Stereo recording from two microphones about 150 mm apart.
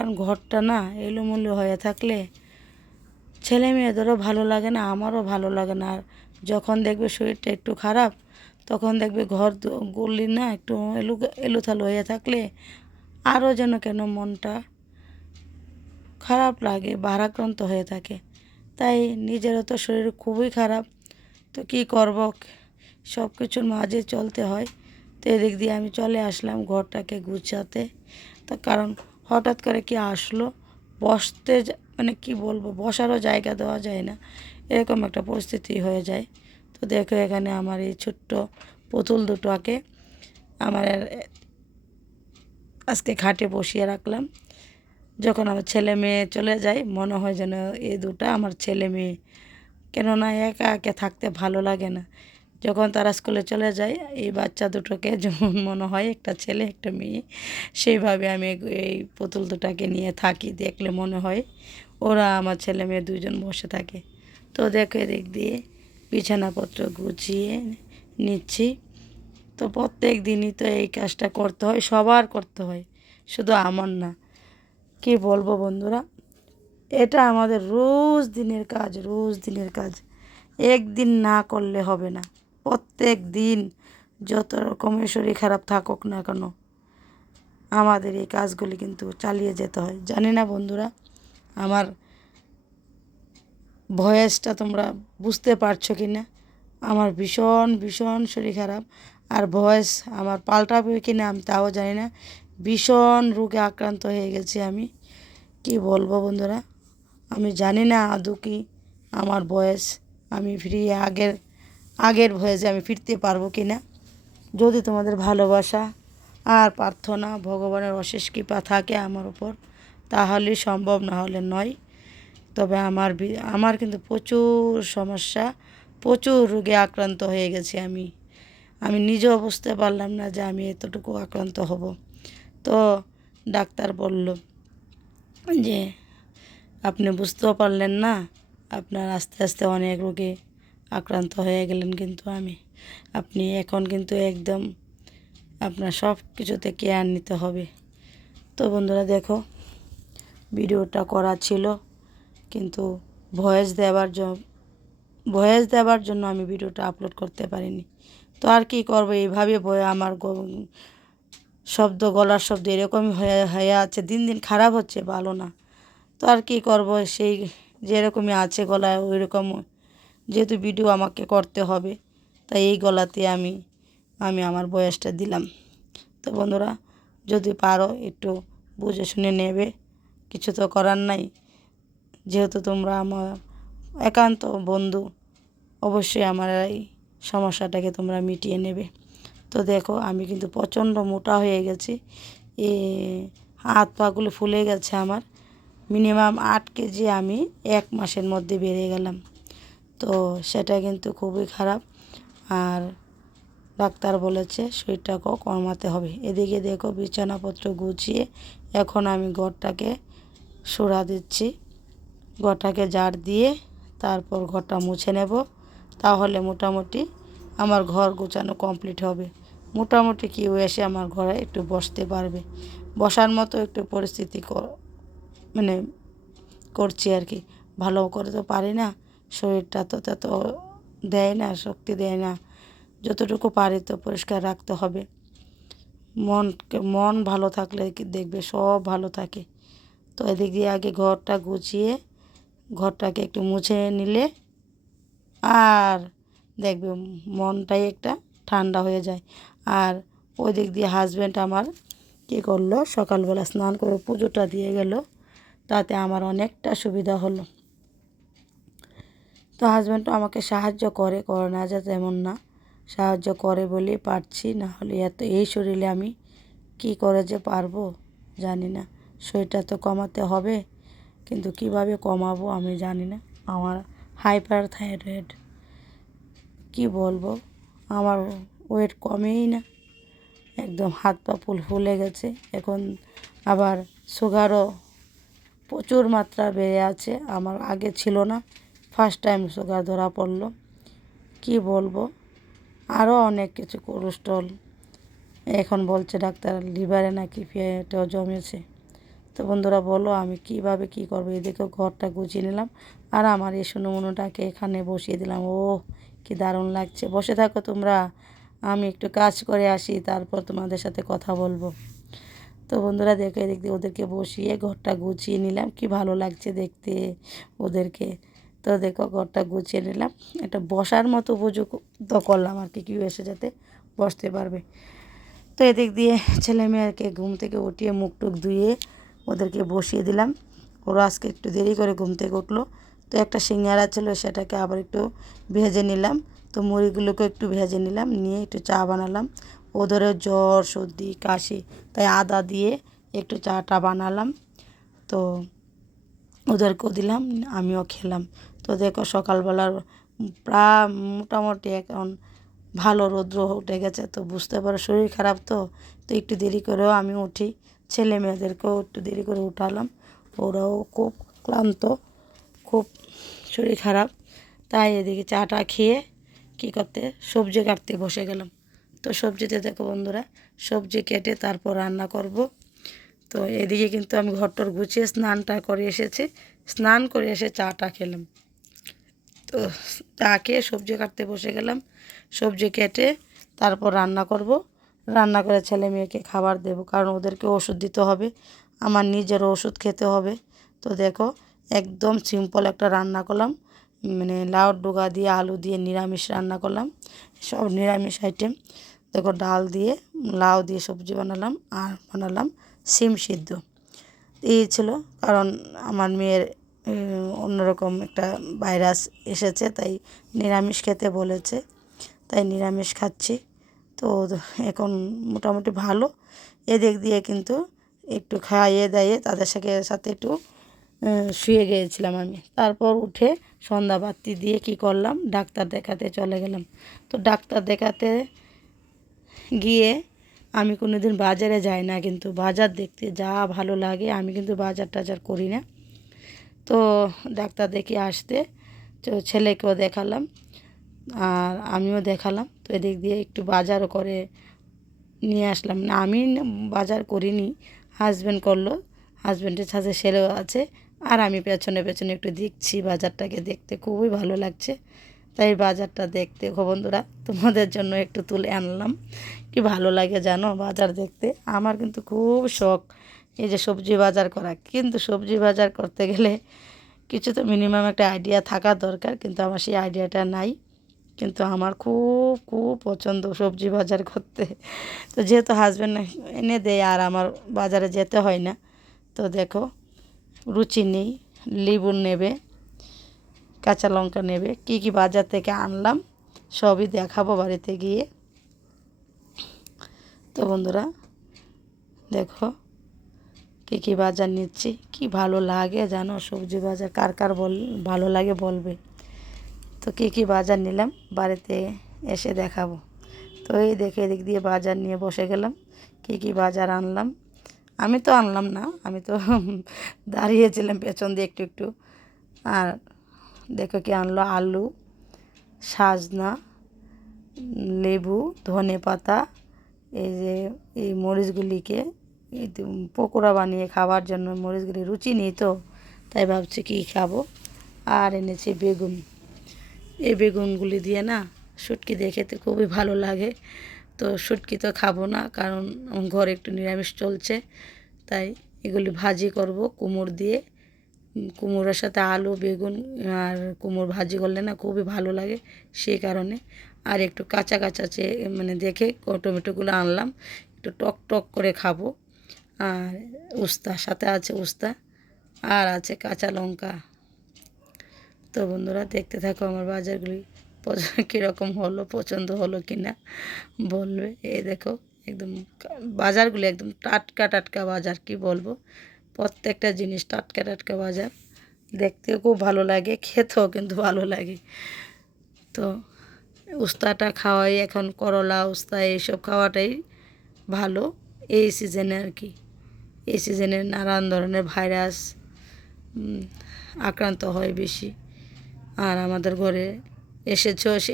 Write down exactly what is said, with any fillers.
কারণ ঘরটা না এলোমেলো হয়ে থাকলে ছেলে মেয়েদেরও ভালো লাগে না, আমারও ভালো লাগে না। আর যখন দেখবে শরীরটা একটু খারাপ তখন দেখবে ঘর গলি না একটু এলো এলোথালো হয়ে থাকলে আরও যেন কেন মনটা খারাপ লাগে, ভারাক্রান্ত হয়ে থাকে। তাই নিজেরও তো শরীর খুবই খারাপ, তো কি করব, সব কিছুর মাঝে চলতে হয়। তো এদিক দিয়ে আমি চলে আসলাম ঘরটাকে গুছাতে। তো কারণ হঠাৎ করে কি আসলো, বসতে মানে কি বলবো, বসারও জায়গা দেওয়া যায় না, এরকম একটা পরিস্থিতি হয়ে যায়। তো দেখো এখানে আমার এই ছোট্ট পুতুল দুটোকে আমার আজকে খাটে বসিয়ে রাখলাম। যখন আমার ছেলে মেয়ে চলে যায় মনে হয় যেন এই দুটো আমার ছেলে মেয়ে, কেননা একা একা থাকতে ভালো লাগে না। যখন তারা স্কুলে চলে যায় এই বাচ্চা দুটোকে যেমন মনে হয় একটা ছেলে একটা মেয়ে, সেইভাবে আমি এই পুতুল দুটাকে নিয়ে থাকি। দেখলে মনে হয় ওরা আমার ছেলে মেয়ে দুজন বসে থাকে। তো দেখো এদিক দিয়ে বিছানাপত্র গুছিয়ে নিচ্ছি। তো প্রত্যেক দিনই তো এই কাজটা করতে হয়, সবার করতে হয়, শুধু আমার না। কি বলবো বন্ধুরা, এটা আমাদের রোজ দিনের কাজ, রোজ দিনের কাজ, একদিন না করলে হবে না। প্রত্যেক দিন যত রকমের শরীর খারাপ থাকুক না কেন আমাদের এই কাজগুলি কিন্তু চালিয়ে যেতে হয়। জানি না বন্ধুরা আমার ভয়েসটা তোমরা বুঝতে পারছো কি না। আমার ভীষণ ভীষণ শরীর খারাপ, আর ভয়েস আমার পাল্টাবে কি না আমি তাও জানি না। ভীষণ রোগে আক্রান্ত হয়ে গেছি আমি। কি বলবো বন্ধুরা, আমি জানি না আদৌ কি আমার ভয়েস আমি ফিরিয়ে আগের আগের ভয়েসে আমি ফিরতে পারবো কি না। যদি তোমাদের ভালোবাসা আর প্রার্থনা, ভগবানের অশেষ কৃপা থাকে আমার উপর, তাহলেই সম্ভব, না হলে নয়। তবে আমার আমার কিন্তু প্রচুর সমস্যা, প্রচুর রোগে আক্রান্ত হয়ে গেছি আমি আমি নিজেও বুঝতে পারলাম না যে আমি এতটুকু আক্রান্ত হব। তো ডাক্তার বলল যে আপনি বুঝতেও পারলেন না, আপনার আস্তে আস্তে অনেক রোগে আক্রান্ত হয়ে গেলেন, কিন্তু আমি আপনি এখন কিন্তু একদম আপনার সব কিছুতে কেয়ার নিতে হবে। তো বন্ধুরা দেখো ভিডিওটা করা ছিল, কিন্তু ভয়েস দেওয়ার জন্য ভয়েস দেওয়ার জন্য আমি ভিডিওটা আপলোড করতে পারিনি। তো আর কি করব, এইভাবে বয়ে আমার শব্দ গলার শব্দ এরকমই হয়ে হয়ে আছে, দিন দিন খারাপ হচ্ছে, ভালো না। তো আর কি করব, সেই যেরকমই আছে গলায় ওই রকম, যেহেতু ভিডিও আমাকে করতে হবে তাই এই গলাতে আমি আমি আমার বয়সটা দিলাম। তো বন্ধুরা, যদি পারো একটু বুঝে শুনে নেবে, কিছু তো করার নাই। যেহেতু তোমরা আমার একান্ত বন্ধু, অবশ্যই আমার এই সমস্যাটাকে তোমরা মিটিয়ে নেবে। তো দেখো, আমি কিন্তু প্রচণ্ড মোটা হয়ে গেছি, এ হাত পাগুলো ফুলে গেছে আমার। মিনিমাম আট কেজি আমি এক মাসের মধ্যে বেড়ে গেলাম। তো সেটা কিন্তু খুবই খারাপ, আর ডাক্তার বলেছে শরীরটাকেও কমাতে হবে। এদিকে দেখো, বিছানাপত্র গুছিয়ে এখন আমি ঘরটাকে সরা দিচ্ছি। ঘরটাকে ঝাড় দিয়ে তারপর ঘরটা মুছে নেব, তাহলে মোটামুটি আমার ঘর গোছানো কমপ্লিট হবে। মোটামুটি কেউ এসে আমার ঘরে একটু বসতে পারবে, বসার মতো একটু পরিস্থিতি মানে করছি আর কি। ভালো করে তো পারি না, শরীরটা তো তত দেয় না, শক্তি দেয় না। যতটুকু পারি তো পরিষ্কার রাখতে হবে। মনকে মন ভালো থাকলে দেখবে সব ভালো থাকে। তো এদিক দিয়ে আগে ঘরটা গুছিয়ে ঘরটাকে একটু মুছে নিলে আর দেখবে মনটাই একটা ঠান্ডা হয়ে যায়। আর ওই দিক দিয়ে হাজব্যান্ড আমার কী করলো, সকালবেলা স্নান করে পুজোটা দিয়ে গেল, তাতে আমার অনেকটা সুবিধা হলো। তো হাজব্যান্ডও আমাকে সাহায্য করে, করে না যা তেমন না, সাহায্য করে বলেই পারছি, না হলে এত এই শরীরে আমি কি করে যে পারবো জানি না। শরীরটা তো কমাতে হবে, কিন্তু কিভাবে কমাবো আমি জানি না। আমার হাইপার থাইরয়েড, কি বলবো, আমার ওয়েট কমেই না, একদম হাত পা ফুল ফুলে গেছে। এখন আবার সুগারও প্রচুর মাত্রা বেড়ে আছে, আমার আগে ছিল না, ফার্স্ট টাইম সুগার ধরা পড়লো। কি বলবো, আরও অনেক কিছু, কোলেস্ট্রল, এখন বলছে ডাক্তার লিভারে নাকি ফ্যাটও জমেছে। তো বন্ধুরা বলো আমি কিভাবে কি করবো। এদিকে ঘরটা গুছিয়ে নিলাম, আর আমার এই সোনামনুটাকে এখানে বসিয়ে দিলাম। ও কি দারুণ লাগছে। বসে থাকো তোমরা, আমি একটু কাজ করে আসি, তারপর তোমাদের সাথে কথা বলবো। তো বন্ধুরা দেখে দেখতে ওদেরকে বসিয়ে ঘরটা গুছিয়ে নিলাম। কি ভালো লাগছে দেখতে ওদেরকে। তো দেখো ঘরটা গুছিয়ে নিলাম, একটা বসার মতো উপযুক্ত করলাম আর কি, কেউ এসে যাতে বসতে পারবে। তো এদিক দিয়ে ছেলে মেয়েকে ঘুম থেকে উঠিয়ে মুখ টুক ধুয়ে ওদেরকে বসিয়ে দিলাম। ওরা আজকে একটু দেরি করে ঘুম থেকে উঠলো। তো একটা সিঙ্গারা ছিল, সেটাকে আবার একটু ভেজে নিলাম। তো মুড়িগুলোকে একটু ভেজে নিলাম, নিয়ে একটু চা বানালাম। ওদের জ্বর সর্দি কাশি, তাই আদা দিয়ে একটু চাটা বানালাম। তো ওদেরকেও দিলাম, আমিও খেলাম। তো দেখো সকালবেলার প্রায় মোটামুটি এখন ভালো রৌদ্র উঠে গেছে। তো বুঝতে পারো শরীর খারাপ, তো তো একটু দেরি করেও আমি উঠি। ছেলে মেয়েদেরকেও একটু দেরি করে উঠালাম, ওরাও খুব ক্লান্ত, খুব শরীর খারাপ। তাই এদিকে চাটা খেয়ে কী করতে সবজি কাটতে বসে গেলাম। তো সবজিতে দেখো বন্ধুরা, সবজি কেটে তারপর রান্না করব। তো এদিকে কিন্তু আমি ঘরটর গুছিয়ে স্নানটা করে এসেছি, স্নান করে এসে চাটা খেলাম। তো চা খেয়ে সবজি কাটতে বসে গেলাম, সবজি কেটে তারপর রান্না করব। রান্না করে ছেলে মেয়েকে খাবার দেব, কারণ ওদেরকে ওষুধ দিতে হবে, আমার নিজেরও ওষুধ খেতে হবে। তো দেখো একদম সিম্পল একটা রান্না করলাম, মানে লাউ ডোগা দিয়ে আলু দিয়ে নিরামিষ রান্না করলাম, সব নিরামিষ আইটেম। দেখো ডাল দিয়ে লাউ দিয়ে সবজি বানালাম, আর বানালাম সিম সিদ্ধ। এই ছিল, কারণ আমার মেয়ের অন্যরকম একটা ভাইরাস এসেছে, তাই নিরামিষ খেতে বলেছে, তাই নিরামিষ খাচ্ছি। তো এখন মোটামুটি ভালো। এদিক দিয়ে কিন্তু একটু খাইয়ে দাইয়ে তাদের সাথে সাথে একটু শুয়ে গিয়েছিলাম আমি। তারপর উঠে সন্ধ্যাবাতি দিয়ে কি করলাম, ডাক্তার দেখাতে চলে গেলাম। তো ডাক্তার দেখাতে গিয়ে আমি কোনো দিন বাজারে যাই না, কিন্তু বাজার দেখতে যা ভালো লাগে, আমি কিন্তু বাজার টাজার করি না। তো ডাক্তার দেখে আসতে তো ছেলেকেও দেখালাম আর আমিও দেখালাম। তো এদিক দিয়ে একটু বাজারও করে নিয়ে আসলাম। না আমি বাজার করিনি, হাজব্যান্ড করলো, হাজব্যান্ডের সাথে ছেলেও আছে, আর আমি পেছনে পেছনে একটু দেখছি বাজারটাকে, দেখতে খুবই ভালো লাগছে। তাই বাজারটা দেখতে বন্ধুরা তোমাদের জন্য একটু তুলে আনলাম। কি ভালো লাগে জানো বাজার দেখতে, আমার কিন্তু খুব শখ এই যে সবজি বাজার করা। কিন্তু সবজি বাজার করতে গেলে কিছু তো মিনিমাম একটা আইডিয়া থাকা দরকার, কিন্তু আমার সেই আইডিয়াটা নাই। কিন্তু আমার খুব খুব পছন্দ সবজি বাজার করতে। তো যেহেতু হাজব্যান্ড এনে দেয় আর আমার বাজারে যেতে হয় না, তো দেখো রুচি নেই, লেবু নেবে, কাঁচা লঙ্কা নেবে, কি কি বাজার থেকে আনলাম সবই দেখাবো বাড়িতে গিয়ে। তো বন্ধুরা দেখো কী কী বাজার নিচ্ছি, কি ভালো লাগে জানো সবজি বাজার, কার কার বল ভালো লাগে বলবে। তো কী কী বাজার নিলাম বাড়িতে এসে দেখাবো। তো এই দেখে এদিক দিয়ে বাজার নিয়ে বসে গেলাম, কী কী বাজার আনলাম। আমি তো আনলাম না, আমি তো দাঁড়িয়েছিলাম পেছন দিয়ে একটু একটু। আর দেখো কি আনলো, আলু, সাজনা, লেবু, ধনে পাতা, এই যে এই মরিচগুলিকে পকোড়া বানিয়ে খাওয়ার জন্য। মরিচগুলি রুচি নেই তো, তাই ভাবছি কী খাবো। আর এনেছি বেগুন, এই বেগুনগুলি দিয়ে না শুটকি দিয়ে খেতে খুবই ভালো লাগে। তো শুটকি তো খাবো না, কারণ ঘরে একটু নিরামিষ চলছে, তাই এগুলি ভাজি করব কুমড় দিয়ে। কুমড়োর সাথে আলু বেগুন আর কুমড়ো ভাজি করলে না খুবই ভালো লাগে, সেই কারণে। আর একটু কাঁচা কাঁচা চেয়ে মানে দেখে টমেটোগুলো আনলাম, একটু টক টক করে খাবো। আর উস্তা সাথে আছে, উস্তা আর আছে কাঁচা লঙ্কা। তো বন্ধুরা দেখতে থাকো আমার বাজারগুলি কীরকম হলো, পছন্দ হলো কি না বলবে। এই দেখো একদম বাজারগুলি একদম টাটকা টাটকা বাজার, কি বলবো, প্রত্যেকটা জিনিস টাটকা টাটকা বাজার। দেখতেও খুব ভালো লাগে, খেতেও কিন্তু ভালো লাগে। তো উস্তাটা খাওয়াই এখন, করলা উস্তা এইসব খাওয়াটাই ভালো এই সিজনে আর কি। এই সিজনে নানান ধরনের ভাইরাস আক্রান্ত হয় বেশি, আর আমাদের ঘরে এসেছেও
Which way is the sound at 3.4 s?
5° left (ahead or behind).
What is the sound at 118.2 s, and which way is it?
A woman's voice, centre (ahead or behind).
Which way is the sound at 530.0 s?
Centre (ahead or behind).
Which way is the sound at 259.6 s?
Centre (ahead or behind).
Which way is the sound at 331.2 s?
10° left (ahead or behind).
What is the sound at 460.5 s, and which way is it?
A woman's voice, 15° left (ahead or behind).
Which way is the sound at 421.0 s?
20° left (ahead or behind).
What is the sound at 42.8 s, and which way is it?
A woman's voice, 5° left (ahead or behind).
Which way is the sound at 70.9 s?
5° left (ahead or behind).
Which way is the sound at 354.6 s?
10° left (ahead or behind).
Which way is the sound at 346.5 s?
10° left (ahead or behind).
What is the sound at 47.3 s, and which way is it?
Speech, 10° left (ahead or behind).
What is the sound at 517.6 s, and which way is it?
Speech, 10° left (ahead or behind).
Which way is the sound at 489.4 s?
10° left (ahead or behind).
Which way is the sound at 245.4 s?
5° left (ahead or behind).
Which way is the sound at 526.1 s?
Centre (ahead or behind).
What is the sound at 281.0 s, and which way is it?
Speech, 5° left (ahead or behind).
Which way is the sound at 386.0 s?
Centre (ahead or behind).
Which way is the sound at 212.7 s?
Centre (ahead or behind).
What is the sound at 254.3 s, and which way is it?
Speech, centre (ahead or behind).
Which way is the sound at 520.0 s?
10° left (ahead or behind).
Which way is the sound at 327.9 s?
15° left (ahead or behind).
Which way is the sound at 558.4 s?
Centre (ahead or behind).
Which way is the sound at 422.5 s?
5° left (ahead or behind).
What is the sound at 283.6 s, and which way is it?
A woman's voice, centre (ahead or behind).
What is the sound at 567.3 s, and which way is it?
Speech, 5° left (ahead or behind).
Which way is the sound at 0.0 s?
10° left (ahead or behind).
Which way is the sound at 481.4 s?
10° left (ahead or behind).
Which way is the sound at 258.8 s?
Centre (ahead or behind).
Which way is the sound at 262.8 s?
Centre (ahead or behind).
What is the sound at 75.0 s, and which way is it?
Speech, 15° left (ahead or behind).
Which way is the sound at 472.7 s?
5° left (ahead or behind).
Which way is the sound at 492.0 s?
5° left (ahead or behind).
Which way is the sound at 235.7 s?
5° left (ahead or behind).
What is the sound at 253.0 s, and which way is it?
Speech, 10° left (ahead or behind).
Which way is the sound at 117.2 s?
Centre (ahead or behind).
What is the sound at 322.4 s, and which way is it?
A woman's voice, 10° left (ahead or behind).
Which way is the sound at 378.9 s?
5° left (ahead or behind).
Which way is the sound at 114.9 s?
30° left (ahead or behind).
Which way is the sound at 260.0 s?
Centre (ahead or behind).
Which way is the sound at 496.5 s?
5° left (ahead or behind).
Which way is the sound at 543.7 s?
5° left (ahead or behind).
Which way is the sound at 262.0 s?
10° left (ahead or behind).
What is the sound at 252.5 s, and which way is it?
Speech, 25° left (ahead or behind).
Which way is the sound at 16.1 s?
5° left (ahead or behind).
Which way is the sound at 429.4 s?
15° left (ahead or behind).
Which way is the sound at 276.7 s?
Centre (ahead or behind).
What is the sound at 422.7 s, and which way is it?
Speech, 15° left (ahead or behind).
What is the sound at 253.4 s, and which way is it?
Speech, 25° left (ahead or behind).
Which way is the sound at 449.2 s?
15° left (ahead or behind).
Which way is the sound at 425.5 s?
15° left (ahead or behind).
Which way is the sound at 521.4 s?
10° left (ahead or behind).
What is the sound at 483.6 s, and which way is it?
Speech, 5° left (ahead or behind).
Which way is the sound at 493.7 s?
5° left (ahead or behind).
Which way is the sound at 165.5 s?
5° left (ahead or behind).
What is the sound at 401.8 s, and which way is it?
Speech, 5° left (ahead or behind).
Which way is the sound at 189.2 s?
5° left (ahead or behind).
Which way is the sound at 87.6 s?
10° left (ahead or behind).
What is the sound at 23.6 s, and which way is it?
A woman's voice, 5° left (ahead or behind).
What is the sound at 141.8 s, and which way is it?
A woman's voice, 5° left (ahead or behind).